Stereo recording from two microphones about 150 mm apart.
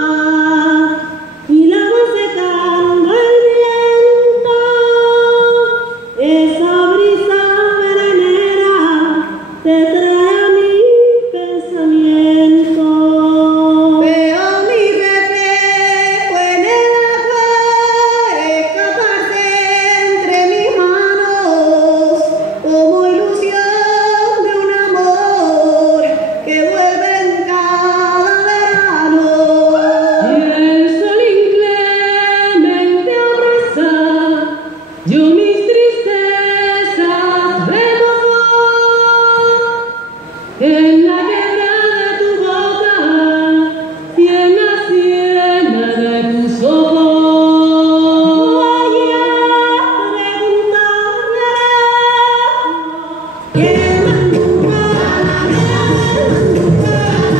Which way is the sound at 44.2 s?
50° right (ahead or behind).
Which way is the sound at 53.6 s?
55° right (ahead or behind).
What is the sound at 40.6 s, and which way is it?
Music, 50° right (ahead or behind).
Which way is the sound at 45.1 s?
50° right (ahead or behind).